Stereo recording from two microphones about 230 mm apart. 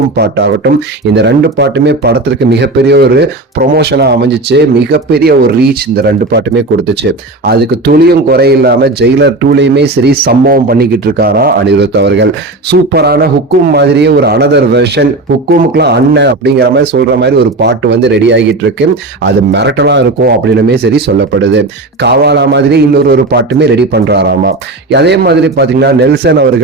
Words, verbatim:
பாட்டாகட்டும், இந்த ரெண்டு பாட்டுமே படத்திற்கு மிகப்பெரிய ஒரு ப்ரொமோஷனா அமைஞ்சிச்சு. மிகப்பெரிய ஒரு ரீச் இந்த ரெண்டு பாட்டுமே கொடுத்துச்சு. அதுக்கு துளியும் குறை இல்லாம ஜெயிலர் டூலையுமே சரி சம்பவம் பண்ணிக்கிட்டு இருக்காரா அனிருத் அவர்கள். சூப்பரான ஹுக்கும் மாதிரியே ஒரு அனதர் வெர்ஷன், ஹுக்குமுக்குலாம் அண்ணன் அப்படிங்கிற மாதிரி சொல்ற மாதிரி ஒரு பாட்டு வந்து ரெடி ஆகிட்டு இருக்கு. அது மிரட்டலா இருக்கும் அப்படின்னுமே சரி சொல்லப்படுது. காவாலா மாதிரி இன்னொரு ஒரு பாட்டுமே ரெடி பண்றாராமா. அதே மாதிரி பாத்தீங்கன்னா நெல்சன் அவர்கள்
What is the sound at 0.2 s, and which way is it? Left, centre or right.
Speech, right.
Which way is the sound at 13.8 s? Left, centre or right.
Right.